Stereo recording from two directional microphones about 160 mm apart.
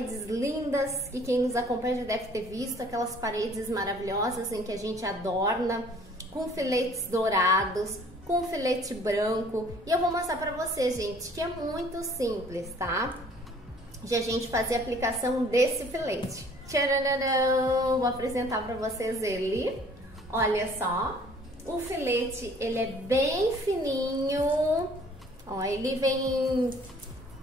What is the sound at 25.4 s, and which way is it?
A woman's voice, 20° right (ahead or behind).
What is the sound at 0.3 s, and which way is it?
A woman's voice, 20° right (ahead or behind).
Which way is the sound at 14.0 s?
20° right (ahead or behind).